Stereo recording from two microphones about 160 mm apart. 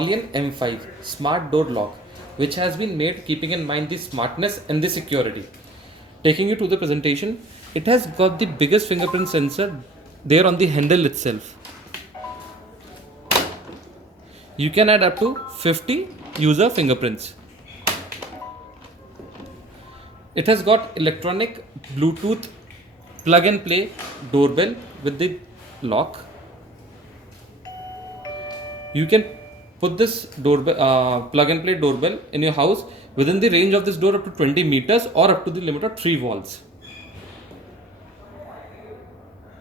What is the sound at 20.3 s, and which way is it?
Speech, 40° right (ahead or behind).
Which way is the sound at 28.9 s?
40° right (ahead or behind).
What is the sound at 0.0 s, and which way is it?
Speech, 30° right (ahead or behind).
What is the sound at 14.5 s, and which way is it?
Speech, 40° right (ahead or behind).